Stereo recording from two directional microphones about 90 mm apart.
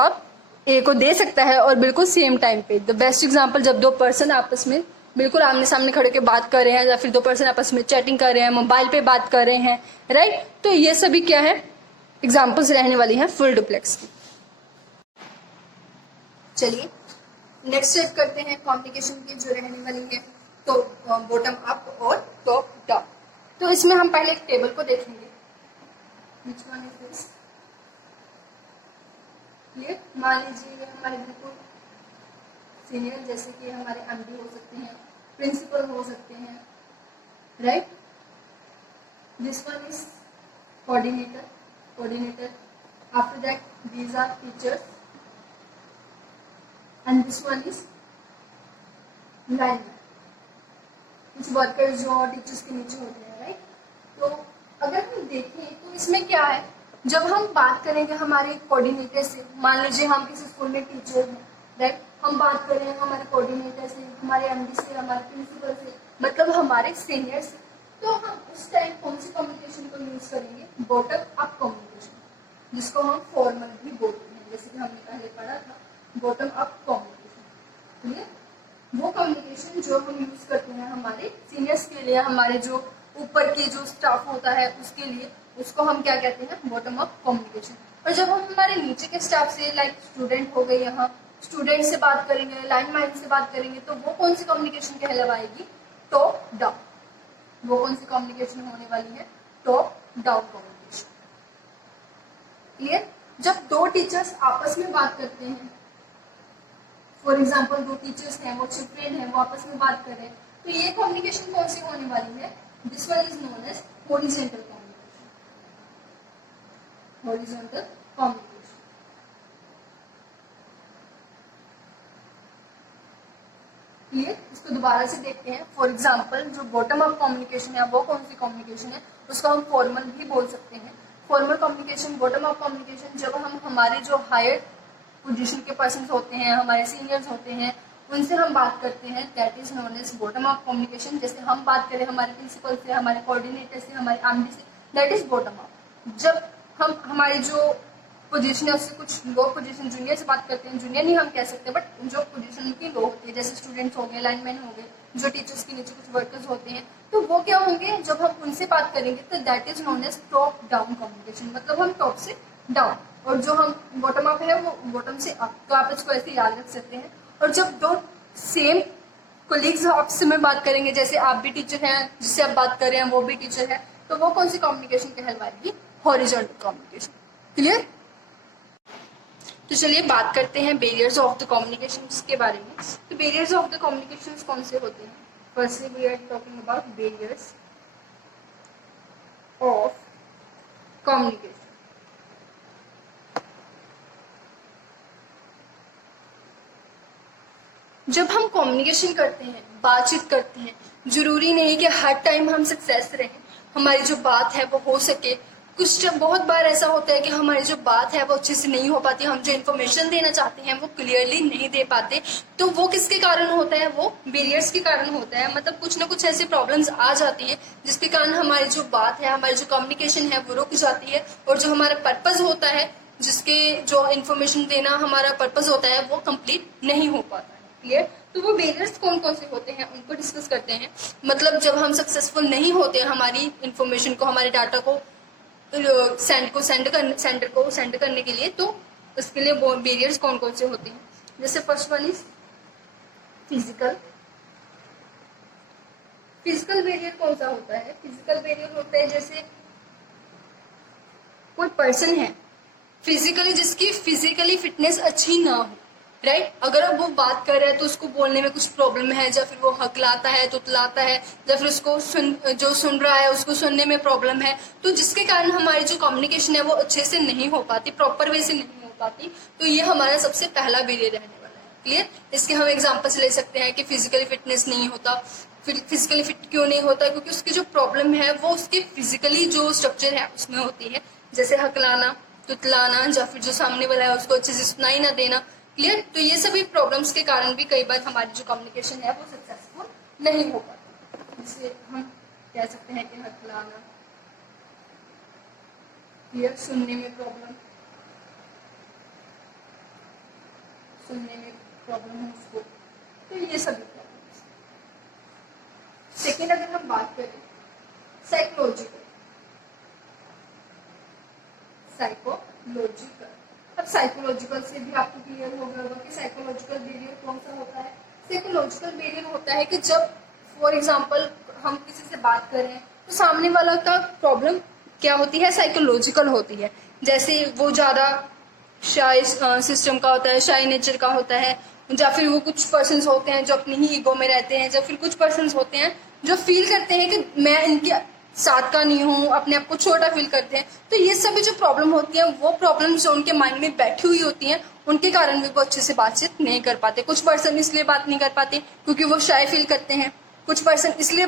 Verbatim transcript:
आप ए को दे सकता है और बिल्कुल सेम टाइम पे। द बेस्ट एग्जांपल, जब दो पर्सन आपस में बिल्कुल आमने सामने खड़े के बात कर रहे हैं या फिर दो पर्सन आपस में चैटिंग कर रहे हैं, मोबाइल पे बात कर रहे हैं, राइट। तो ये सभी क्या है, एग्जाम्पल्स रहने वाली हैं फुल डुप्लेक्स की। चलिए नेक्स्ट स्टेप करते हैं कम्युनिकेशन की जो रहने वाली है, तो बॉटम अप और टॉप डाउन। तो इसमें हम पहले एक टेबल को देखेंगे। ये मान लीजिए ये हमारे बिल्कुल सीनियर, जैसे कि हमारे एमडी हो सकते हैं, प्रिंसिपल हो सकते हैं, right. This one is coordinator coordinator after that these are teachers and this one is lineman, कुछ वर्कर्स जो टीचर्स के नीचे होते हैं, राइट। तो अगर हम देखें तो इसमें क्या है, जब हम बात करेंगे हमारे कोऑर्डिनेटर से, मान लीजिए हम किसी स्कूल में टीचर हैं, राइट, हम बात कर रहे हैं हमारे कोऑर्डिनेटर से, हमारे एमडी से, हमारे प्रिंसिपल से, मतलब हमारे सीनियर से, तो हम उस टाइम कौन सी कम्युनिकेशन को यूज करेंगे, बॉटम अप कम्युनिकेशन, जिसको हम फॉर्मल भी बोलते हैं, जैसे कि हमने पहले पढ़ा था बॉटम अप कम्युनिकेशन। ठीक है, वो कम्युनिकेशन जो हम यूज करते हैं हमारे सीनियर्स के लिए, हमारे जो ऊपर के जो स्टाफ होता है उसके लिए, उसको हम क्या कहते हैं, बॉटम अप कम्युनिकेशन। और जब हम हमारे नीचे के स्टाफ से, लाइक स्टूडेंट हो गए, यहाँ स्टूडेंट से बात करेंगे, लाइन मैन से बात करेंगे, तो वो कौन सी कम्युनिकेशन कहलाएगी, टॉप डाउन। वो कौन सी कम्युनिकेशन होने वाली है, टॉप डाउन कम्युनिकेशन। क्लियर। जब दो टीचर्स आपस में बात करते हैं, फॉर एग्जाम्पल दो टीचर्स हैं, वो फ्रेंड हैं, वो आपस में बात कर रहे हैं, तो ये कम्युनिकेशन कौन सी होने वाली है, this one is known as horizontal communication. Horizontal communication. Clear. इसको दोबारा से देखते हैं। फॉर एग्जाम्पल जो बॉटम अप कम्युनिकेशन है वो कौन सी कम्युनिकेशन है, उसको हम फॉर्मल भी बोल सकते हैं। Formal communication, bottom up communication, जब हम हमारे जो हायर पोजीशन के पर्सन होते हैं, हमारे सीनियर्स होते हैं, उनसे हम बात करते हैं, that is known as bottom up communication. जैसे हम बात करें हमारे प्रिंसिपल से, हमारे कोऑर्डिनेटर से, हमारे एमडी से, दैट इज बॉटम अप। जब हम हमारी जो पोजीशन है उससे कुछ लो पोजीशन जूनियर से बात करते हैं, जूनियर नहीं हम कह सकते, बट जो पोजीशन उनकी लो होती है, जैसे स्टूडेंट्स हो गए, लाइनमैन हो गए, जो टीचर्स के नीचे कुछ वर्कर्स होते हैं, तो वो क्या होंगे, जब हम उनसे बात करेंगे तो that is known as top down communication, मतलब हम टॉप से डाउन, और जो हम बॉटम अप है वो बॉटम से अप। तो आप इसको ऐसे याद रख सकते हैं। और जब दो सेम कोलीग्स आपस में बात करेंगे, जैसे आप भी टीचर हैं, जिससे आप बात कर रहे हैं वो भी टीचर है, तो वो कौन सी कम्युनिकेशन कहलवाएगी, हॉरिजॉन्टल कम्युनिकेशन। क्लियर। तो चलिए बात करते हैं बैरियर्स ऑफ द कम्युनिकेशन के बारे में। तो बैरियर्स ऑफ द कम्युनिकेशन कौन से होते हैं, firstly we are talking about barriers of communication. जब हम कम्युनिकेशन करते हैं, बातचीत करते हैं, जरूरी नहीं कि हर टाइम हम सक्सेस रहें, हमारी जो बात है वो हो सके। कुछ जब बहुत बार ऐसा होता है कि हमारी जो बात है वो अच्छे से नहीं हो पाती, हम जो इन्फॉर्मेशन देना चाहते हैं वो क्लियरली नहीं दे पाते। तो वो किसके कारण होता है? वो बैरियर्स के कारण होता है। मतलब कुछ ना कुछ ऐसे प्रॉब्लम्स आ जाती है जिसके कारण हमारी जो बात है, हमारी जो कम्युनिकेशन है वो रुक जाती है, और जो हमारा पर्पज होता है, जिसके जो इन्फॉर्मेशन देना हमारा पर्पज होता है, वो कंप्लीट नहीं हो पाता है। क्लियर? तो वो बैरियर्स कौन कौन से होते हैं उनको डिस्कस करते हैं। मतलब जब हम सक्सेसफुल नहीं होते हमारी इन्फॉर्मेशन को, हमारे डाटा को सेंड को सेंड कर सेंडर को सेंड करने के लिए, तो उसके लिए बैरियर्स कौन कौन से होते हैं। जैसे first one is physical. Physical barrier कौन सा होता है? फिजिकल बैरियर होता है जैसे कोई पर्सन है फिजिकली, जिसकी फिजिकली फिटनेस अच्छी ना हो, राइट right? अगर अब वो बात कर रहा है तो उसको बोलने में कुछ प्रॉब्लम है, या फिर वो हकलाता है, तुतलाता है, या फिर उसको सुन जो सुन रहा है उसको सुनने में प्रॉब्लम है, तो जिसके कारण हमारी जो कम्युनिकेशन है वो अच्छे से नहीं हो पाती, प्रॉपर वे से नहीं हो पाती। तो ये हमारा सबसे पहला बैरियर रहने वाला है। क्लियर? इसके हम एग्जाम्पल्स ले सकते हैं कि फिजिकली फिटनेस नहीं होता। फिजिकली फिट क्यों नहीं होता? क्योंकि उसकी जो प्रॉब्लम है वो उसके फिजिकली जो स्ट्रक्चर है उसमें होती है, जैसे हकलाना, तुतलाना, या फिर जो सामने वाला है उसको अच्छे से सुनाई ना देना। क्लियर? तो ये सभी प्रॉब्लम्स के कारण भी कई बार हमारी जो कम्युनिकेशन है वो सक्सेसफुल नहीं हो पाती, जिसे हम कह सकते हैं कि हकलाना। क्लियर? सुनने में प्रॉब्लम, सुनने में प्रॉब्लम है उसको, तो ये सभी प्रॉब्लम्स। सेकेंड अगर हम बात करें साइकोलॉजिकल, साइकोलॉजिकल अब साइकोलॉजिकल से भी आपको क्लियर हो गया होगा कि साइकोलॉजिकल बैरियर कौन सा होता है। साइकोलॉजिकल बैरियर होता है कि जब फॉर एग्जांपल हम किसी से बात कर रहे हैं तो सामने वाला का प्रॉब्लम क्या होती है? साइकोलॉजिकल होती है। जैसे वो ज्यादा शाय सिस्टम का होता है, शाय नेचर का होता है, या फिर वो कुछ पर्सन्स होते हैं जो अपनी ही ईगो में रहते हैं, या फिर कुछ पर्सन्स होते हैं जो फील करते हैं कि मैं इनके साथ का नहीं हूँ, अपने आप को छोटा फील करते हैं। तो ये सभी जो प्रॉब्लम होती है वो प्रॉब्लम जो उनके माइंड में बैठी हुई होती हैं, उनके कारण भी वो अच्छे से बातचीत नहीं कर पाते। कुछ पर्सन इसलिए बात नहीं कर पाते क्योंकि वो शाय फील करते हैं, कुछ पर्सन इसलिए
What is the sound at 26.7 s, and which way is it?
A woman's voice, 30° right (ahead or behind).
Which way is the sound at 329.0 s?
35° right (ahead or behind).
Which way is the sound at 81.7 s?
35° right (ahead or behind).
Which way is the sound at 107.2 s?
35° right (ahead or behind).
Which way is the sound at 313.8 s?
30° right (ahead or behind).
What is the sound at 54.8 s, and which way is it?
A woman's voice, 30° right (ahead or behind).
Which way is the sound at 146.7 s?
35° right (ahead or behind).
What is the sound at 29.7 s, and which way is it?
A woman's voice, 30° right (ahead or behind).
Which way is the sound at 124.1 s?
35° right (ahead or behind).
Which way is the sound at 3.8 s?
25° right (ahead or behind).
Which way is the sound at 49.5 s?
35° right (ahead or behind).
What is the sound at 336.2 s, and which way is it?
A woman's voice, 50° right (ahead or behind).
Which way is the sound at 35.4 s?
35° right (ahead or behind).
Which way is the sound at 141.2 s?
30° right (ahead or behind).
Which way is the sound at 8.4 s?
80° right.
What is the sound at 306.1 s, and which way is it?
Speech, 30° right (ahead or behind).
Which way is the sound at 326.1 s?
45° right (ahead or behind).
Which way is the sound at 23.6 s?
40° right (ahead or behind).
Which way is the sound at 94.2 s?
35° right (ahead or behind).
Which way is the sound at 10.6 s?
80° right.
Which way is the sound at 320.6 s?
40° right (ahead or behind).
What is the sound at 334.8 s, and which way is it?
Speech, 15° right (ahead or behind).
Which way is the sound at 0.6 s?
30° right (ahead or behind).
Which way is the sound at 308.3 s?
30° right (ahead or behind).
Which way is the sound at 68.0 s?
35° right (ahead or behind).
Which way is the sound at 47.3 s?
35° right (ahead or behind).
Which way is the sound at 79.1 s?
35° right (ahead or behind).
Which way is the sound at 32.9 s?
30° right (ahead or behind).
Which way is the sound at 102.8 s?
35° right (ahead or behind).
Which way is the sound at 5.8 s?
45° right (ahead or behind).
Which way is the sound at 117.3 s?
35° right (ahead or behind).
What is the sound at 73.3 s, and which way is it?
A woman's voice, 35° right (ahead or behind).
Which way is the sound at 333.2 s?
50° right (ahead or behind).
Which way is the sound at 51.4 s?
35° right (ahead or behind).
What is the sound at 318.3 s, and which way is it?
A woman's voice, 30° right (ahead or behind).